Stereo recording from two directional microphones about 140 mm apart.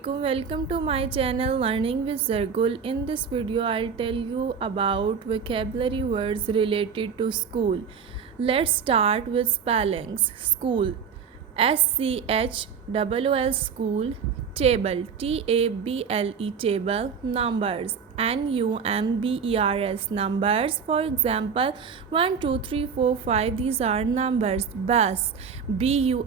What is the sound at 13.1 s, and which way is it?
A woman's voice, 40° right (ahead or behind).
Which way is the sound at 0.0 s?
40° right (ahead or behind).